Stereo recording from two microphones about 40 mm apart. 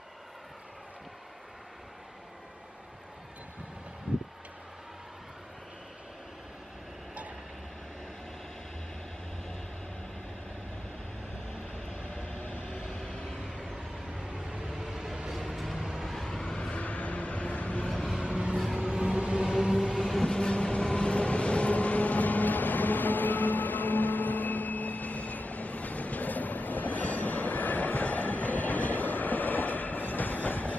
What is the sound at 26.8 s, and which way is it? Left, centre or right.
Train, left.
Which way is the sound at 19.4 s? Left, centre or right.
Centre.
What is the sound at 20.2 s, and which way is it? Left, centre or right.
Vehicle, left.